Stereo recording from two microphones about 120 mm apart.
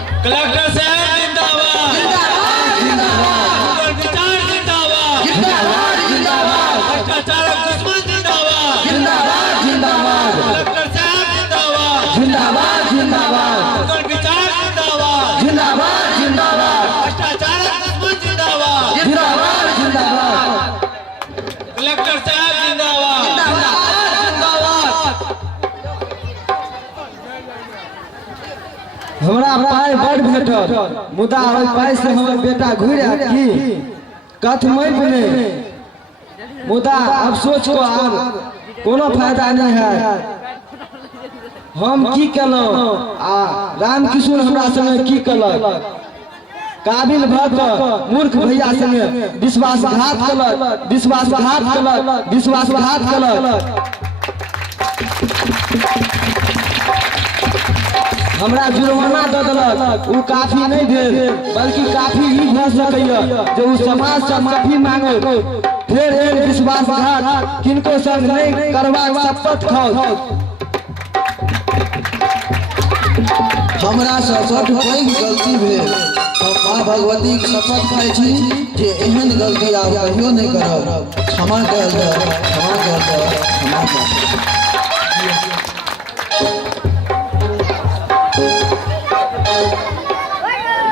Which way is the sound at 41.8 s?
45° right (ahead or behind).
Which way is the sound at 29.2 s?
45° right (ahead or behind).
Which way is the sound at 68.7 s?
50° right (ahead or behind).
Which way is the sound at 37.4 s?
45° right (ahead or behind).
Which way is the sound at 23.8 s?
10° right (ahead or behind).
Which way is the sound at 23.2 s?
10° right (ahead or behind).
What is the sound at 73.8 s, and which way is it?
Music, 45° right (ahead or behind).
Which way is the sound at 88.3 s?
10° right (ahead or behind).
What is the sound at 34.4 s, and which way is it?
A man's voice, 45° right (ahead or behind).